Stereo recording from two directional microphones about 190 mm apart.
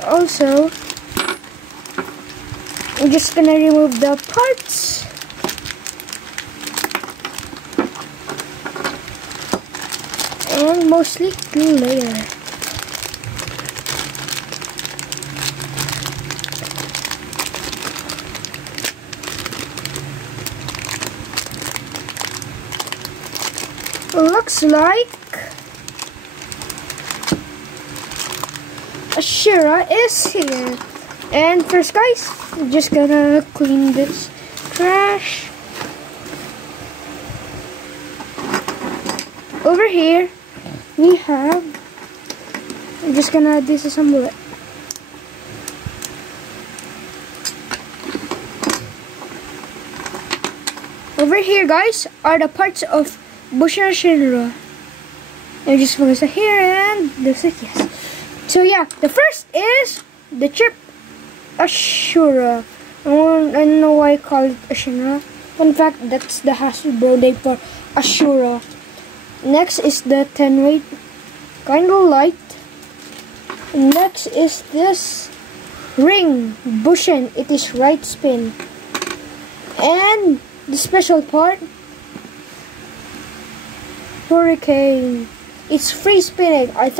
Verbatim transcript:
Also, I'm just gonna remove the parts. And mostly glue layer. Looks like Ashera is here. And first, guys, I'm just gonna clean this trash. Over here, we have, I'm just gonna disassemble it. Over here, guys, are the parts of Bushido Shinra. I'm just gonna say here and looks like yes. So yeah, the first is the chip Ashera. I don't, I don't know why I call it Ashera. Fun fact, that's the Hasbro name for Ashera. Next is the ten weight, kind of light. Next is this ring Bushin. It is right spin. And the special part, Hurricane. It's free spinning. I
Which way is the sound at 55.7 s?
5° left (ahead or behind).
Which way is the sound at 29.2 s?
25° left (ahead or behind).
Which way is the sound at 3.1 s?
10° left (ahead or behind).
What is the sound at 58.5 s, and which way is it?
Speech, 20° left (ahead or behind).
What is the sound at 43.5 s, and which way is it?
Speech, 20° left (ahead or behind).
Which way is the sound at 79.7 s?
20° left (ahead or behind).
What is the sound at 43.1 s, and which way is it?
Speech, 15° left (ahead or behind).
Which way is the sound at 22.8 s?
25° left (ahead or behind).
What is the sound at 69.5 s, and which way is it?
Speech, 15° left (ahead or behind).